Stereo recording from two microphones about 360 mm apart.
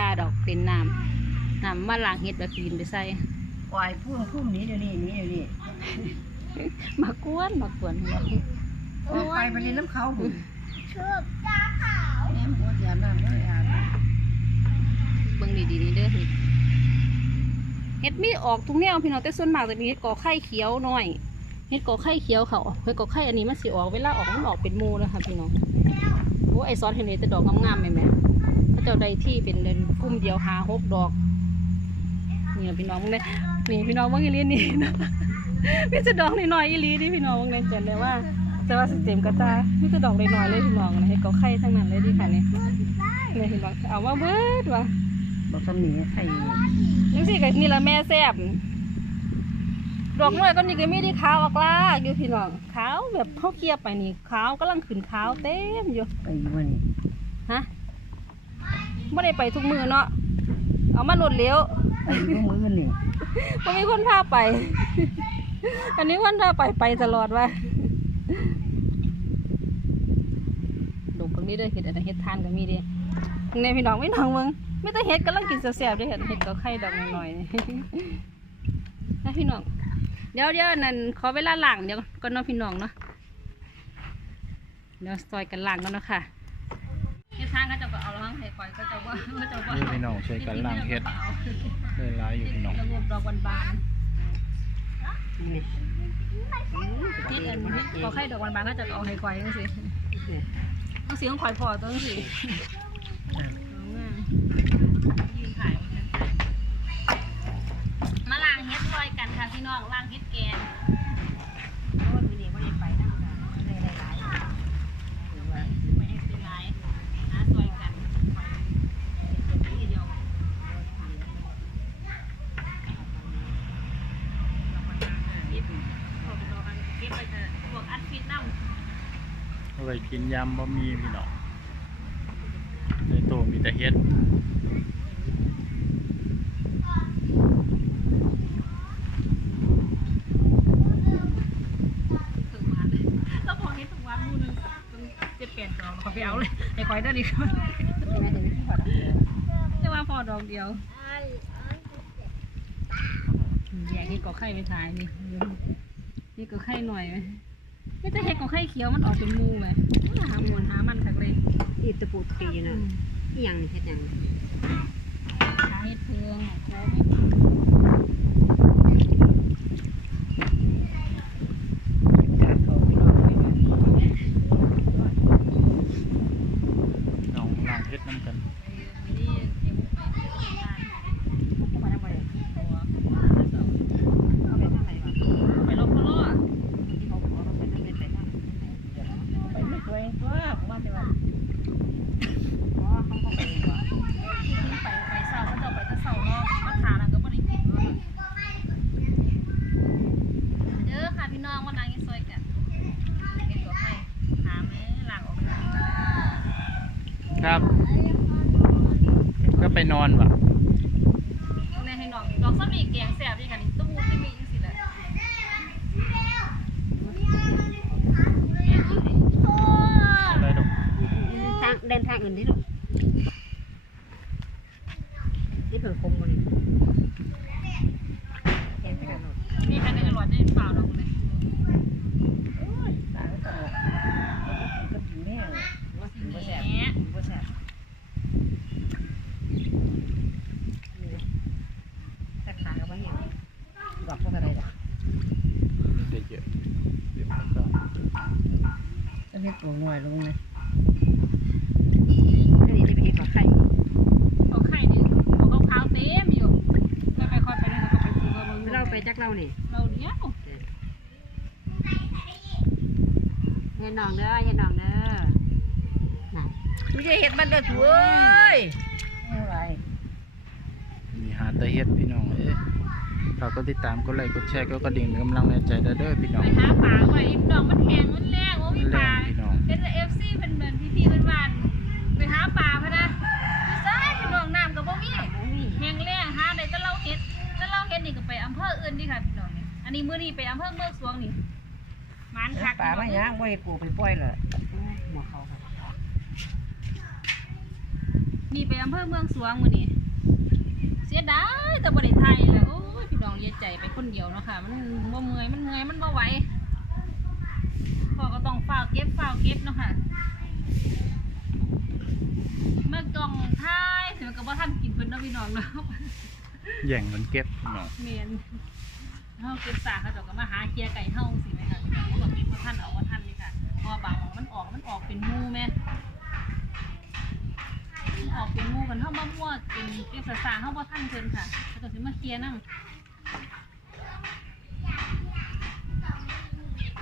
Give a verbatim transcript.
ดอกเป็นน้ำน้ำมาล้างเห็ดแบบกินไปใส่วายพุ่มพุ่มนี้เดี๋ยวนี้นี้เดี๋ยวนี้มากวนมากวนไปไปเล่นน้ำเขาบุญเชือกจ้าขาวแม่หมดยาน้ำไม่อาบเบิ่งดีๆนี่เด้อเห็ดเห็ดมีออกทุกแนวพี่น้องแต่ส่วนมากจะมีเห็ดกอไข่เขียวน้อยเห็ดกอไข่เขียวเขาเห็ดกอไข่อันนี้มันสีออกเวลาออกมันออกเป็นมูนะคะพี่น้องโอ้ไอซอสเห็ดแต่ดอกงามๆไหมแม่พระเจ้าใดที่เป็นเดินพุ่มเดียวหาหกดอกนี่พี่น้องมึงเนี่ยนี่พี่น้องมึงอีลีนี่นะมีแต่ดอกน้อยๆอีลีนี่พี่น้องมึงเนี่ยเจนเลยว่าจะว่าสเต็มกระตามีแต่ดอกน้อยๆเลยพี่น้องนะเห็ดกอไข่ทั้งนั้นเลยดิค่ะเนี่ยเลยพี่น้องเอาว่าเบิดว่ะดอกสมีไข่นี่สิกับนี่ละแม่แซ่บดอกน้อยก็นี่ก็ไม่ได้ขาวออกลากอยู่พี่น้องขาวแบบเขาเคี่ยวไปนี่ขาวกำลังขึ้นขาวเต็มอยู่ไปวันนี้ฮะไม่ได้ไปทุกมือเนาะเอามาหลุดเลี้ยวทุกมือนี่มันมีคนพาไปอันนี้คนพาไปไปตลอดว่าดูตรงนี้ด้วยเห็ดอะไรเห็ดทานก็มีดิในพี่น้องไม่น้องมึงไม่ต้องเห็ดกำลังกินแซ่บๆด้วยเห็ดเห็ดก็ไข่ดอกหน่อยๆนะพี่น้องเดี๋ยวเดี๋ยวนั่นขอเวลาล้างเดี๋ยวก็น้องพี่น้องเนาะเดี๋ยวซอยกันล้างกันเนาะค่ะเห็ดทางก็จะเอาล้างให้ก่อยก็จะว่าก็จะว่าพี่น้องช่วยกันล้างเห็ดเลยลายอยู่พี่น้องระบบดอกบานๆนี่เห็ดอันนี้พอไข่ดอกบานๆก็จะเอาให้ก่อยนี่สิต้องสีของก่อยพอต้องสิมาล้างเห็ดลอยกันค่ะพี่น้องล้างเห็ดแกงโอ้ยนี่ว่าได้ไปนะได้ได้หลายหรือว่าไม่ให้เป็นหลายหาซอยกันทีเดียวเก็บพอไปรอกันเก็บไปเถอะพวกอัดฟิตน้ำเอาไปกินยำบะหมี่พี่น้องในตัวมีแต่เห็ดขอไปเอาเลยไอ้ก้อยได้ดีครับจะว่าพอดอกเดียวแยกนี่ก็ไข่ไม่ทายนี่นี่ก็ไข่หน่อยไหมไม่จะเห็ดก็ไข่เขียวมันออกเป็นมูไหมหาหมวนหามันสักเลยอีตะปูตีนะอย่างเห็ดอย่างหาเห็ดเพือง ครับก็ไปนอนว่ะในให้น้องน้องสามีแกงแซ่บยังไงนี่ตู้ที่มีสิแหละอะไรดอกทางเดินทางอื่นดิลูกนี่เพิ่งคมมันแกงใส่กันหมดนี่เป็นอร่อยได้เปล่าดอกเลยตาก็ตกก็ถึงแม่ว่าถึงว่าแซ่บว่าแซ่บแต่ขาก็ไม่เห็นดอกพวกอะไรหรอเด็กเยอะเดี๋ยวมันก็จะให้ตัวหน่อยลงเลยอันนี้จะไปเห็นขอไข่ขอไข่ดิขอขาวเต็มอยู่ไม่ไปค่อยไปเลยเราไปซื้อมาเราไปจักเราเนี่ยเราเนี้ยเห็นน้องเด้อเห็นน้องเด้อน่ะไม่ใช่เห็ดมันเด้อถุยอะไรนี่หาแต่เห็ดพี่น้องเอ๊ะฝากกดติดตามกดไลค์กดแชร์ก็กระดิ่งกำลังแรงใจเด้อพี่น้องไปหาปลาไว้พี่น้องมันแข็งมันแรงโอ้พี่ปลาเอสเอฟซีเป็นเหมือนพี่พี่เป็นวันไปหาปลาพะนะพี่ซ้ายพี่น้องน้ำกับบ่มีแห้งแรงหาได้แต่เราเห็ดแต่เราเห็ดนี่ก็ไปอำเภออื่นดิค่ะพี่น้องเนี่ยอันนี้มื้อนี้ไปอำเภอเมืองสวงนี่มันคักปลาไม่ย่างไว้กูไปปล่อยเลยหมอเขาครับนี่ไปอำเภอเมืองสวงมื้อนี้เสียดายแต่บ่ได้ไทยเลยโอ้ยพี่น้องเลี้ยงใจไปคนเดียวเนาะค่ะมันบ่เมื่อยมันเมื่อยมันบ่ไหวพ่อก็ต้องฝ้าเก็บฝ้าเก็บเนาะค่ะเมื่อกองไทยแต่มันก็บ่ทันกินเพิ่นเนาะพี่น้องเนาะแย่งมันเก็บเนาะเมียนเฮาเก็บสาเขาเจ้าก็มาหาเคลียร์ไก่เฮาสิแม่ค่ะเขาก็มีบ่ทันเอาบ่ทันนี่ค่ะพอบางมันออกมันออกเป็นหมู่แม่ออกเป็นหมู่กันเฮามามั่วเป็นเก็บสาเฮาบ่ทันเพิ่นค่ะเขาก็สิมาเคลียร์นำ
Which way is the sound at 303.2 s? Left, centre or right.
Centre.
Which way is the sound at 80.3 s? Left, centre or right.
Centre.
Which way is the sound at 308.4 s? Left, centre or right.
Centre.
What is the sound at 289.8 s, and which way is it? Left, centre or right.
Speech, centre.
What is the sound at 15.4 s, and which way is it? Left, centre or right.
Speech, centre.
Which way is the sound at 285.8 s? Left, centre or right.
Centre.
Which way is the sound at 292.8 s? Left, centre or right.
Right.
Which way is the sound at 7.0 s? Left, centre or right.
Centre.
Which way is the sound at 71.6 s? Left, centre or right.
Right.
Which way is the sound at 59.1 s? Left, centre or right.
Centre.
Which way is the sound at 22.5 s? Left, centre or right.
Right.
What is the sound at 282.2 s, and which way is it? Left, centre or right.
Vehicle, centre.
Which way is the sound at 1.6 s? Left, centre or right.
Centre.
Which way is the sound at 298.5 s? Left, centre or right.
Centre.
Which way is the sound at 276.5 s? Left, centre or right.
Left.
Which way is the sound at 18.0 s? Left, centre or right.
Centre.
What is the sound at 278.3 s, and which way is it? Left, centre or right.
Speech, centre.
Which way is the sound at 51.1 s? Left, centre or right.
Centre.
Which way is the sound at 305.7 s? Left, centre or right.
Centre.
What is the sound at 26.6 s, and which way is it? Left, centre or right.
Speech, centre.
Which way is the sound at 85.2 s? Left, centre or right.
Centre.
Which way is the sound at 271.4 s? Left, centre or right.
Centre.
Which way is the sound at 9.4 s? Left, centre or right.
Centre.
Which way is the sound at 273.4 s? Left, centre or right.
Centre.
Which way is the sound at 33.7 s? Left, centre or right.
Centre.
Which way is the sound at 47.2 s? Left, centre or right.
Centre.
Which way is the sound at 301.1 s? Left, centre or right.
Centre.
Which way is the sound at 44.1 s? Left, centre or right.
Centre.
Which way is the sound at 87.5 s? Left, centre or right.
Centre.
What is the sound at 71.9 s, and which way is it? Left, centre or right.
A woman's voice, centre.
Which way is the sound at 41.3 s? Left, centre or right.
Centre.